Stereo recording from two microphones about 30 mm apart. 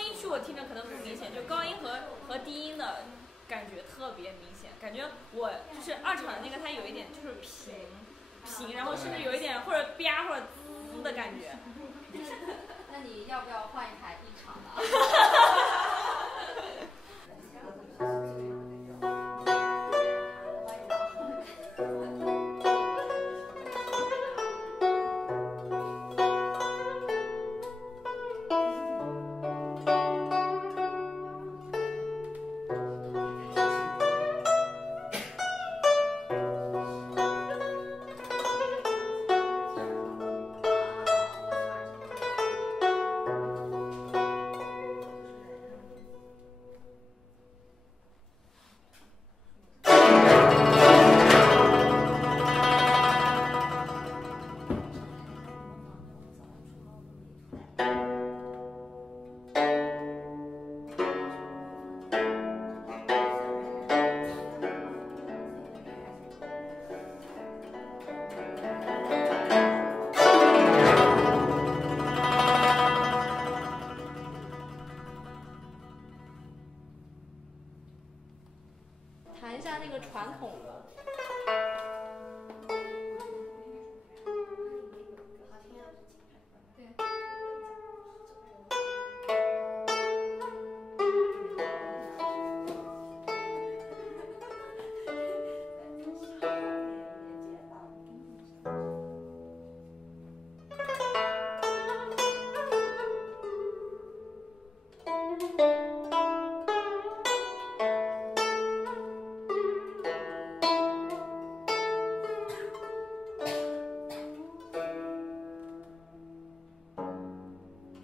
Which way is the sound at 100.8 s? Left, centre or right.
Centre.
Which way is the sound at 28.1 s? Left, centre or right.
Centre.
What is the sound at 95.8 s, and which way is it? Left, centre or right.
Music, centre.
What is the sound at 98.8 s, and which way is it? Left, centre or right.
Music, centre.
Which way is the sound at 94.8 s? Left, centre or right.
Centre.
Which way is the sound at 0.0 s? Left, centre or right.
Centre.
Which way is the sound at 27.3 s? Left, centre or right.
Centre.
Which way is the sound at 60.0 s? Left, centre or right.
Centre.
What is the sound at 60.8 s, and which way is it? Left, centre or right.
Pizzicato, centre.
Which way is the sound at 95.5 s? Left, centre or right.
Centre.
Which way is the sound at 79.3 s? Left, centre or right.
Centre.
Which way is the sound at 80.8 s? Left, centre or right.
Centre.